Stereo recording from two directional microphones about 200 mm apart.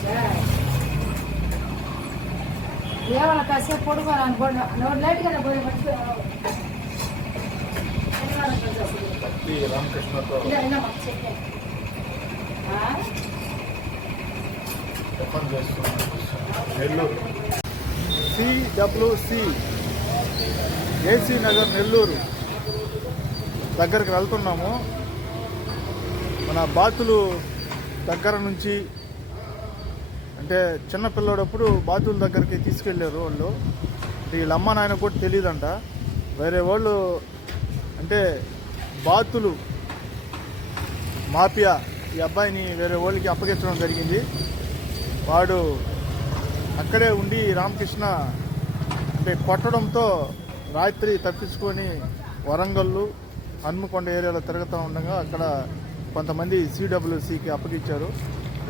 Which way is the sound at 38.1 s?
15° left (ahead or behind).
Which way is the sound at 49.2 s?
20° left (ahead or behind).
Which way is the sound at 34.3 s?
15° left (ahead or behind).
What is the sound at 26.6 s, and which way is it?
Speech, 15° left (ahead or behind).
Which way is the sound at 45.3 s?
15° left (ahead or behind).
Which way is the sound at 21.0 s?
20° left (ahead or behind).